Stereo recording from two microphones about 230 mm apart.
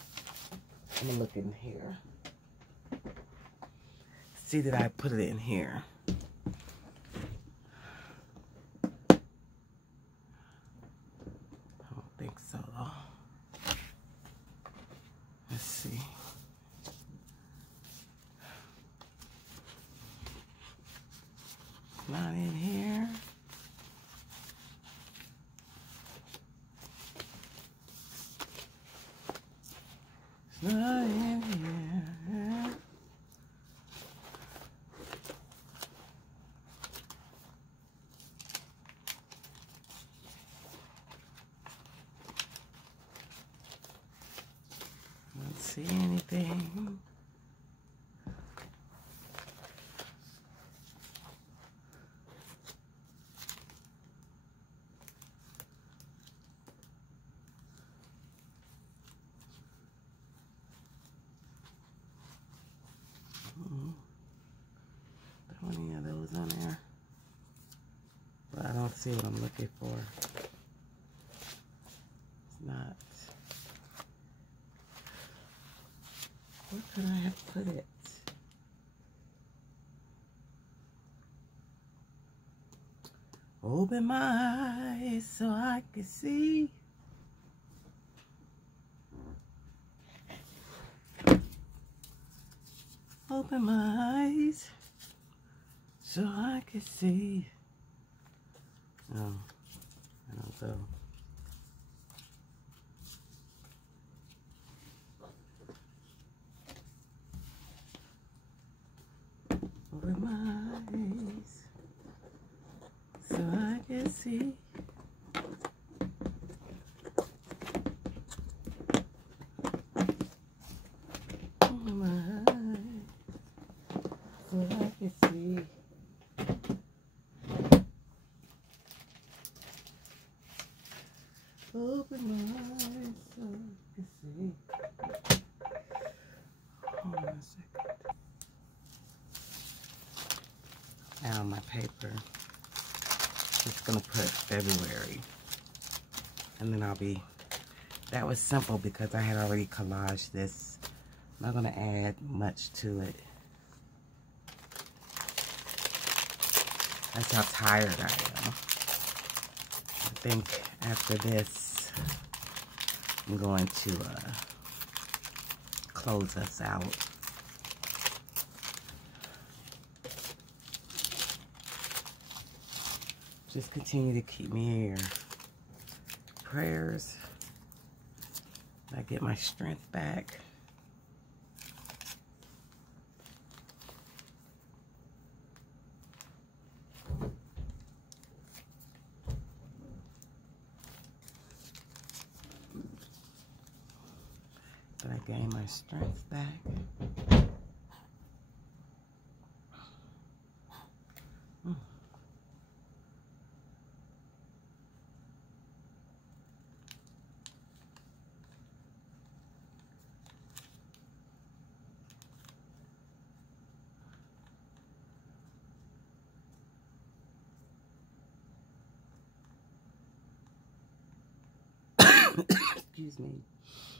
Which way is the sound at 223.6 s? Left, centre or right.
Centre.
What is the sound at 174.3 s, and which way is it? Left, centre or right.
Speech, centre.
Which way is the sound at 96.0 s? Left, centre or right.
Centre.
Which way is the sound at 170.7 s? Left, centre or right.
Centre.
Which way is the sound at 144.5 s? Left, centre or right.
Centre.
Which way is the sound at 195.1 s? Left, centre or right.
Centre.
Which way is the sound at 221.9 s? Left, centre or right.
Centre.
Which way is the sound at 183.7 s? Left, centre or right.
Centre.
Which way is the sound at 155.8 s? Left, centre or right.
Centre.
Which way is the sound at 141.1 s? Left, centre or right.
Centre.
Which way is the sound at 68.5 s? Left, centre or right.
Centre.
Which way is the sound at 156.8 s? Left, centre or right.
Centre.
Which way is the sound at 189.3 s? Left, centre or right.
Centre.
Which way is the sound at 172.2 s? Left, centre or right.
Centre.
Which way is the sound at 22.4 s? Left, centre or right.
Centre.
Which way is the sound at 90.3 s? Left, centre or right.
Right.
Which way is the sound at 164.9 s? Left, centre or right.
Centre.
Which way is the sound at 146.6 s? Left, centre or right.
Centre.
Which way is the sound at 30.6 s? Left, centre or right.
Centre.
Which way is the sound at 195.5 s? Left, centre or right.
Centre.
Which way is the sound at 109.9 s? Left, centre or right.
Centre.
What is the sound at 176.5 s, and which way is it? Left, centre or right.
Speech, centre.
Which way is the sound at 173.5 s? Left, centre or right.
Right.